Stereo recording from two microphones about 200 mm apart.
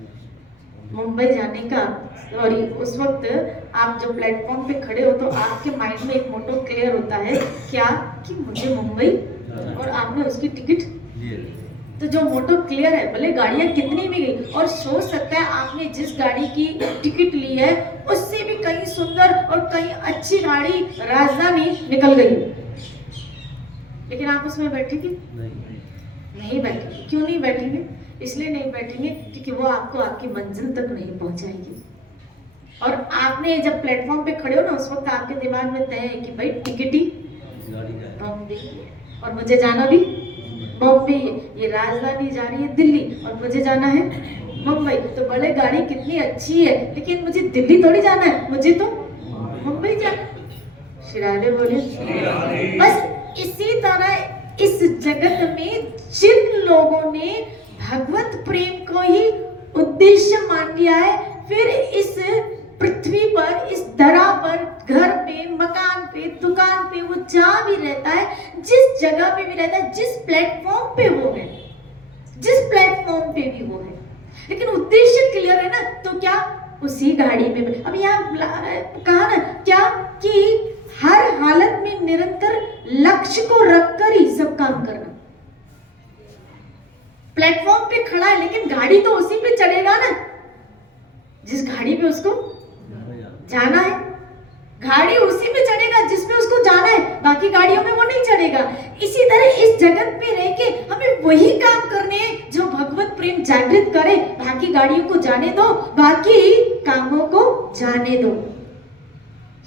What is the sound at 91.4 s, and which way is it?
Speech, 55° right (ahead or behind).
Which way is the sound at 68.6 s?
55° right (ahead or behind).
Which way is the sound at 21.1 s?
55° right (ahead or behind).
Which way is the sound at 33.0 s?
55° right (ahead or behind).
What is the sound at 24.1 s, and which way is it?
A woman's voice, 55° right (ahead or behind).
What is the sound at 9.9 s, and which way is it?
A woman's voice, 55° right (ahead or behind).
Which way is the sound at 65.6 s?
55° right (ahead or behind).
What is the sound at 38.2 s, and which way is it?
A woman's voice, 55° right (ahead or behind).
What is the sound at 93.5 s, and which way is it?
Speech, 55° right (ahead or behind).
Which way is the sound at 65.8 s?
55° right (ahead or behind).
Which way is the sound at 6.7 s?
55° right (ahead or behind).